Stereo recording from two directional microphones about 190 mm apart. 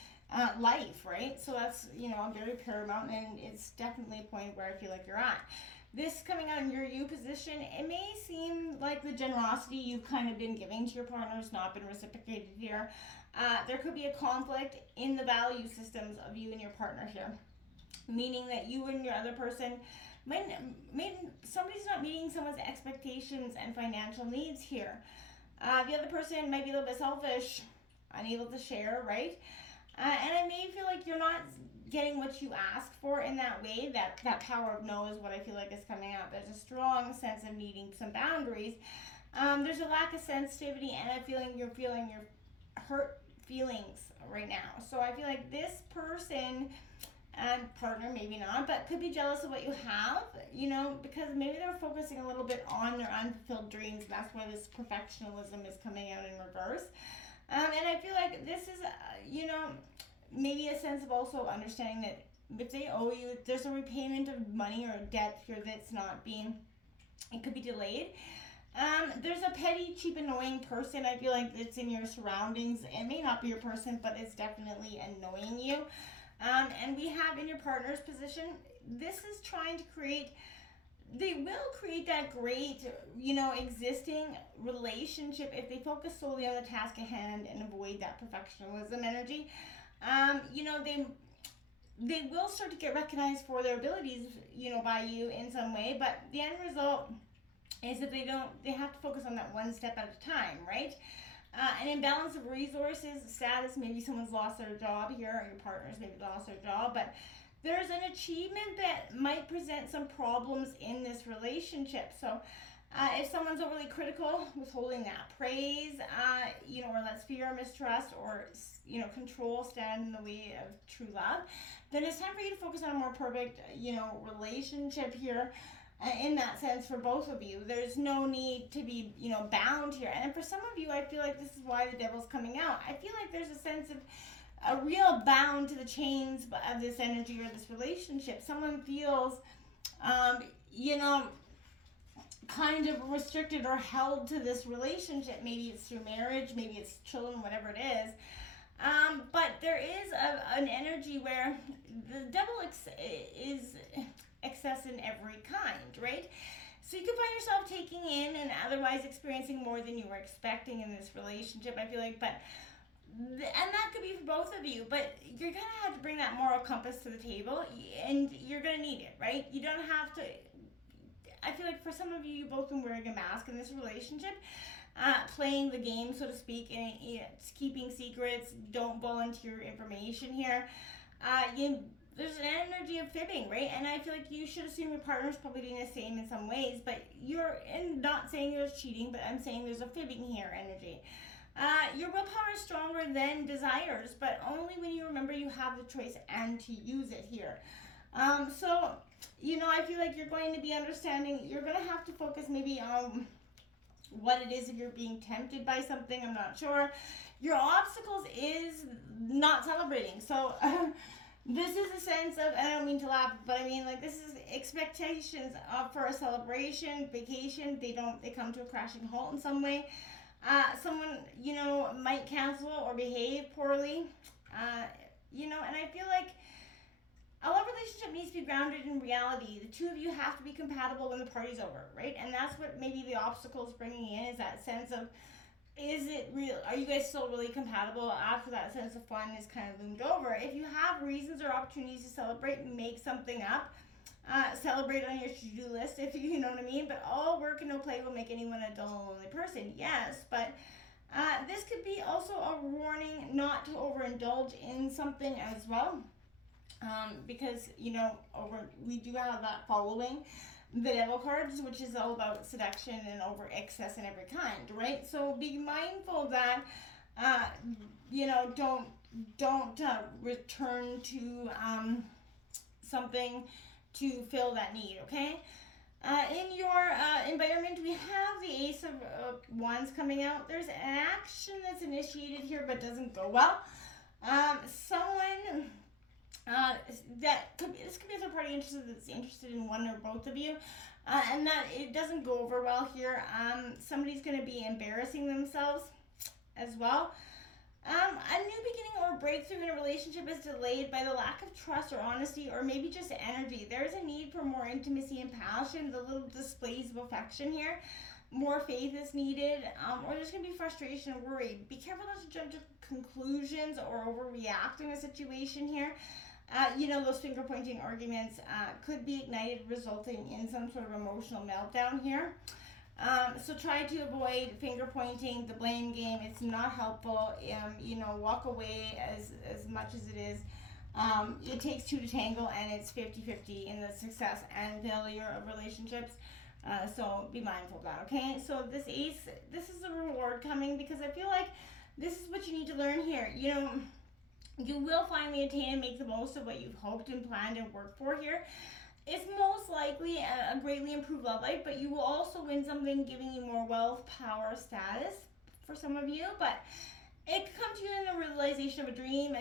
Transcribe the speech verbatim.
uh, life, right? So that's, you know, very paramount, and it's definitely a point where I feel like you're at. This coming out in your you position, it may seem like the generosity you've kind of been giving to your partner has not been reciprocated here. Uh, there could be a conflict in the value systems of you and your partner here, meaning that you and your other person, may, may, somebody's not meeting someone's expectations and financial needs here. Uh, the other person might be a little bit selfish, unable to share, right? Uh, and I may feel like you're not getting what you ask for in that way. That, that power of no is what I feel like is coming out. There's a strong sense of needing some boundaries. Um, there's a lack of sensitivity and a feeling you're feeling your hurt feelings right now. So I feel like this person and partner, maybe not, but could be jealous of what you have, you know, because maybe they're focusing a little bit on their unfulfilled dreams. That's why this perfectionism is coming out in reverse. Um, and I feel like this is, uh, you know, maybe a sense of also understanding that if they owe you, there's a repayment of money or debt here that's not being, it could be delayed. Um, there's a petty, cheap, annoying person, I feel like, that's in your surroundings. It may not be your person, but it's definitely annoying you. Um, and we have in your partner's position, this is trying to create, they will create that great, you know, existing relationship if they focus solely on the task at hand and avoid that perfectionism energy. Um, you know, they they will start to get recognized for their abilities, you know, by you in some way, but the end result is that they don't, they have to focus on that one step at a time, right? Uh, an imbalance of resources, status, maybe someone's lost their job here, or your partner's maybe lost their job, but there's an achievement that might present some problems in this relationship. So uh, if someone's overly critical, withholding that praise, uh, you know, or lets fear, mistrust, or, you know, control stand in the way of true love, then it's time for you to focus on a more perfect, you know, relationship here. Uh, in that sense, for both of you, there's no need to be, you know, bound here. And for some of you, I feel like this is why the devil's coming out. I feel like there's a sense of a real bound to the chains of this energy or this relationship. Someone feels, um, you know, kind of restricted or held to this relationship. Maybe it's through marriage, maybe it's children, whatever it is. Um, but there is a, an energy where the devil ex- is excess in every kind, right? So you can find yourself taking in and otherwise experiencing more than you were expecting in this relationship, I feel like, but and that could be for both of you, but you're going to have to bring that moral compass to the table, and you're going to need it, right? You don't have to, I feel like for some of you, you both been wearing a mask in this relationship, uh, playing the game, so to speak, and it's keeping secrets, don't volunteer information here. uh, you, there's an energy of fibbing, right? And I feel like you should assume your partner's probably doing the same in some ways, but you're and not saying there's cheating, but I'm saying there's a fibbing here energy. Uh, your willpower is stronger than desires, but only when you remember you have the choice and to use it here. Um, so, you know, I feel like you're going to be understanding, you're going to have to focus maybe on what it is if you're being tempted by something, I'm not sure. Your obstacles is not celebrating. So, uh, this is a sense of, and I don't mean to laugh, but I mean like this is expectations of, for a celebration, vacation, they don't, they come to a crashing halt in some way. Uh, someone, you know, might cancel or behave poorly, uh, you know, and I feel like a love relationship needs to be grounded in reality. The two of you have to be compatible when the party's over, right? And that's what maybe the obstacle is bringing in, is that sense of, is it real? Are you guys still really compatible after that sense of fun is kind of loomed over? If you have reasons or opportunities to celebrate, make something up. Uh, celebrate on your to-do list, if you, you know what I mean. But all work and no play will make anyone a dull and lonely person. Yes, but uh, this could be also a warning not to overindulge in something as well. Um, because, you know, over we do have that following the devil cards, which is all about seduction and over excess in every kind, right? So be mindful that, uh, you know, don't, don't uh, return to um, something to fill that need, okay? Uh, in your uh, environment, we have the Ace of uh, Wands coming out. There's an action that's initiated here but doesn't go well. Um, someone... Uh, that could be, this could be a third party interested that's interested in one or both of you, uh, and that it doesn't go over well here. Um, somebody's going to be embarrassing themselves as well. Um, a new beginning or breakthrough in a relationship is delayed by the lack of trust or honesty, or maybe just energy. There's a need for more intimacy and passion, the little displays of affection here. More faith is needed, um, or there's going to be frustration or worry. Be careful not to jump to conclusions or overreact in a situation here. Uh, you know, those finger-pointing arguments uh, could be ignited, resulting in some sort of emotional meltdown here. Um, so try to avoid finger-pointing, the blame game. It's not helpful. Um, you know, walk away as, as much as it is. Um, it takes two to tangle, and it's fifty-fifty in the success and failure of relationships. Uh, so be mindful of that, okay? So this ace, this is a reward coming, because I feel like this is what you need to learn here. You know, you will finally attain and make the most of what you've hoped and planned and worked for here. It's most likely a, a greatly improved love life, but you will also win something giving you more wealth, power, status for some of you. But it could come to you in the realization of a dream.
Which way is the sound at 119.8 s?
40° left (ahead or behind).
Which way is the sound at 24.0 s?
35° left (ahead or behind).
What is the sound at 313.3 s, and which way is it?
A woman's voice, 40° left (ahead or behind).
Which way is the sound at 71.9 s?
30° left (ahead or behind).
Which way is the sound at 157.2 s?
40° left (ahead or behind).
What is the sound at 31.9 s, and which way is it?
A woman's voice, 40° left (ahead or behind).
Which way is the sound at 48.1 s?
40° left (ahead or behind).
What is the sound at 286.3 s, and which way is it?
A woman's voice, 40° left (ahead or behind).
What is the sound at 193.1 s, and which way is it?
A woman's voice, 40° left (ahead or behind).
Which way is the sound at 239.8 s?
40° left (ahead or behind).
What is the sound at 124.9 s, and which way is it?
Speech, 35° left (ahead or behind).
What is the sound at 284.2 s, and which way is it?
A woman's voice, 40° left (ahead or behind).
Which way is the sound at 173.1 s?
40° left (ahead or behind).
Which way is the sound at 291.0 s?
40° left (ahead or behind).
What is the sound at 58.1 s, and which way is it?
Speech, 40° left (ahead or behind).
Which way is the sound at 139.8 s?
35° left (ahead or behind).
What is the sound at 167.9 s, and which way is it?
A woman's voice, 40° left (ahead or behind).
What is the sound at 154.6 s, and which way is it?
A woman's voice, 40° left (ahead or behind).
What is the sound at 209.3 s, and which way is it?
A woman's voice, 35° left (ahead or behind).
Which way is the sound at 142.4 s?
30° left (ahead or behind).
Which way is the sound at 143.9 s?
35° left (ahead or behind).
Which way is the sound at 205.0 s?
35° left (ahead or behind).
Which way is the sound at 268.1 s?
35° left (ahead or behind).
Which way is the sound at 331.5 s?
35° left (ahead or behind).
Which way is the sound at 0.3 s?
35° left (ahead or behind).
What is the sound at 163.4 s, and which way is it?
A woman's voice, 40° left (ahead or behind).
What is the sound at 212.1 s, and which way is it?
A woman's voice, 35° left (ahead or behind).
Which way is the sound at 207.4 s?
40° left (ahead or behind).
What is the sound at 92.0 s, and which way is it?
A woman's voice, 40° left (ahead or behind).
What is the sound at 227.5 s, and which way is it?
A woman's voice, 40° left (ahead or behind).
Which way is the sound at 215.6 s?
40° left (ahead or behind).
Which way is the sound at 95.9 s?
40° left (ahead or behind).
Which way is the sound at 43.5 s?
40° left (ahead or behind).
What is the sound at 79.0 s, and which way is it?
A woman's voice, 40° left (ahead or behind).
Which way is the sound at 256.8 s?
40° left (ahead or behind).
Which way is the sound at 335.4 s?
40° left (ahead or behind).